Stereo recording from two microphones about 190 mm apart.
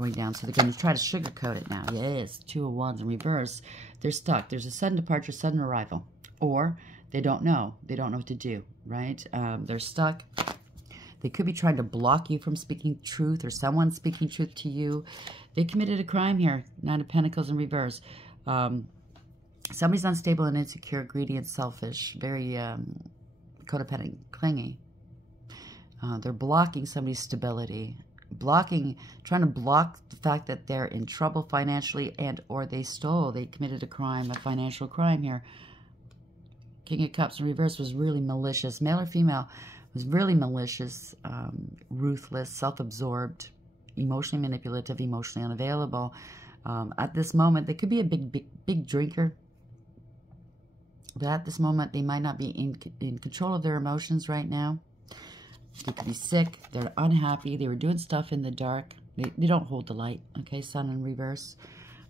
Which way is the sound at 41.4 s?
15° right (ahead or behind).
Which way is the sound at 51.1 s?
20° right (ahead or behind).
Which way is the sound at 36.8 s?
25° right (ahead or behind).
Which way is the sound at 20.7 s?
20° right (ahead or behind).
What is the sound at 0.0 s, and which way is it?
Speech, 20° right (ahead or behind).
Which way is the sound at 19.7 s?
15° right (ahead or behind).